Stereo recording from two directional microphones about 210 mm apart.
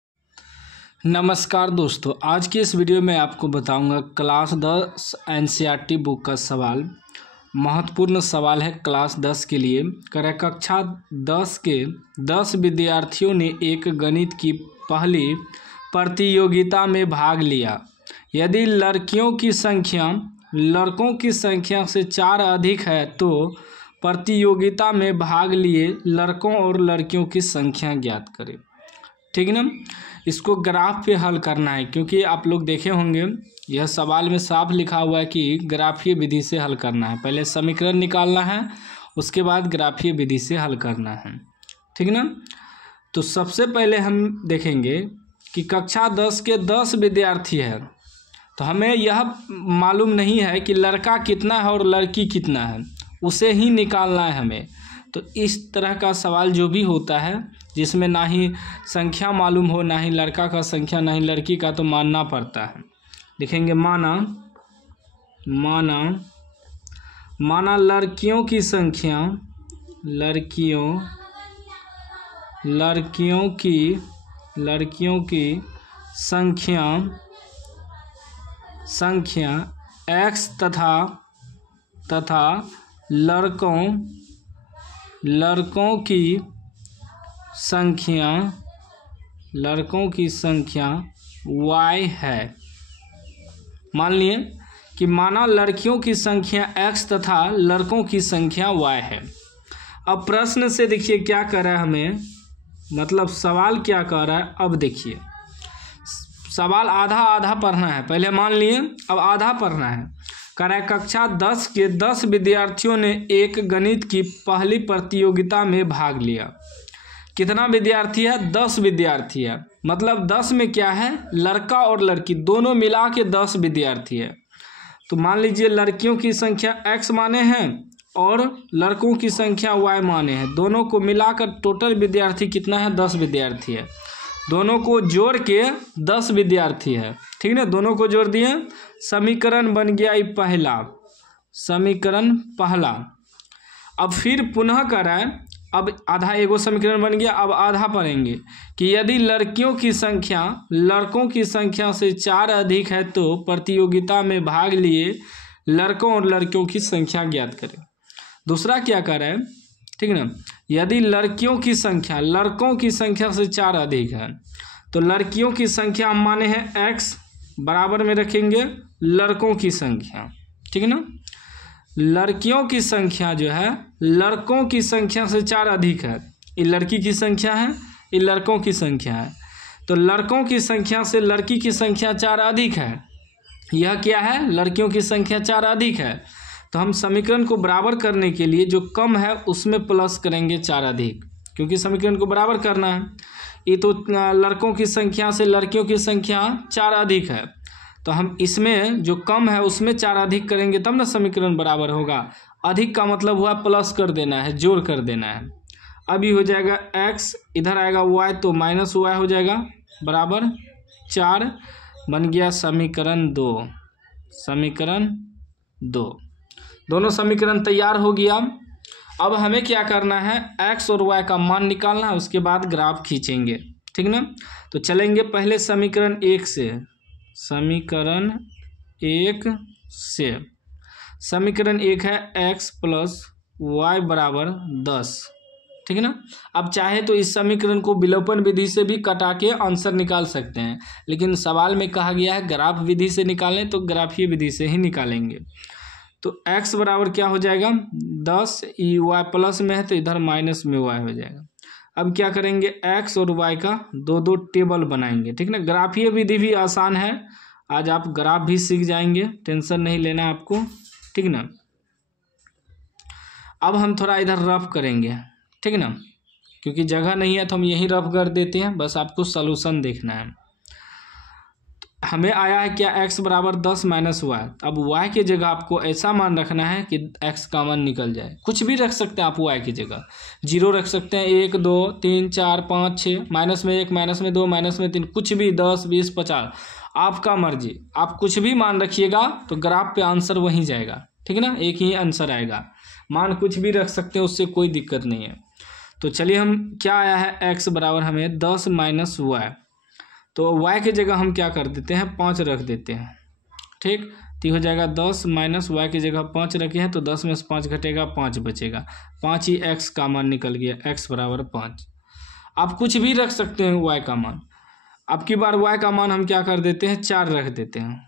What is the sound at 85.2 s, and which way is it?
Speech, 45° left (ahead or behind).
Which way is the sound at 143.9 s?
40° left (ahead or behind).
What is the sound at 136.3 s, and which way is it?
Speech, 30° left (ahead or behind).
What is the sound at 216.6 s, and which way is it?
A man's voice, 15° left (ahead or behind).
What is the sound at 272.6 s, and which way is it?
Speech, 40° left (ahead or behind).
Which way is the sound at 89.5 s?
45° left (ahead or behind).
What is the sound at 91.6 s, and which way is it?
Speech, 40° left (ahead or behind).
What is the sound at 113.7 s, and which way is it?
A man's voice, 40° left (ahead or behind).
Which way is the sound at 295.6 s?
35° left (ahead or behind).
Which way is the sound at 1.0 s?
30° left (ahead or behind).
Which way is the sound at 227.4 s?
45° left (ahead or behind).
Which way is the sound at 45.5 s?
45° left (ahead or behind).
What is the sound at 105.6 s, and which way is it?
Music, 30° left (ahead or behind).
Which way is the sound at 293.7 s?
35° left (ahead or behind).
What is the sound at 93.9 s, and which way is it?
Speech, 30° left (ahead or behind).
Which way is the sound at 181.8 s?
35° left (ahead or behind).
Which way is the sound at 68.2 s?
45° left (ahead or behind).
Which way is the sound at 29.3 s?
40° left (ahead or behind).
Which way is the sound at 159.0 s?
40° left (ahead or behind).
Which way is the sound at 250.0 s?
40° left (ahead or behind).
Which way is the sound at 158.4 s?
40° left (ahead or behind).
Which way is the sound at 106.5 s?
45° left (ahead or behind).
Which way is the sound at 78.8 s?
45° left (ahead or behind).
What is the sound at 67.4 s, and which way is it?
Speech, 50° left (ahead or behind).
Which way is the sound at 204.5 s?
30° left (ahead or behind).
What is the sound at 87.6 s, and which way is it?
Speech, 45° left (ahead or behind).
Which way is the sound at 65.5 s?
45° left (ahead or behind).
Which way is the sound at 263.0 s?
40° left (ahead or behind).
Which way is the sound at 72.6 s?
45° left (ahead or behind).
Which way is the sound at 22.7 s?
45° left (ahead or behind).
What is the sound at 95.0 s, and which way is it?
A man's voice, 45° left (ahead or behind).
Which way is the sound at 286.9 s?
40° left (ahead or behind).